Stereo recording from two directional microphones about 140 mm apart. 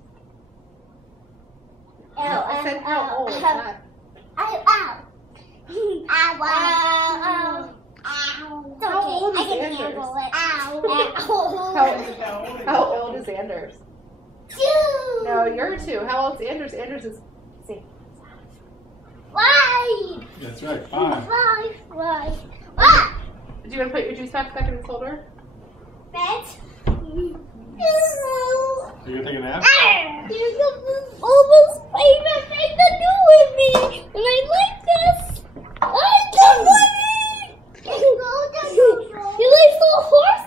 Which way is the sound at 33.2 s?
10° left (ahead or behind).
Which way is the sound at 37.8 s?
20° right (ahead or behind).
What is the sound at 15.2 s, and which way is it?
A woman's voice, 15° right (ahead or behind).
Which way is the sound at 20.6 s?
30° left (ahead or behind).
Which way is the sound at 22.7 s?
20° right (ahead or behind).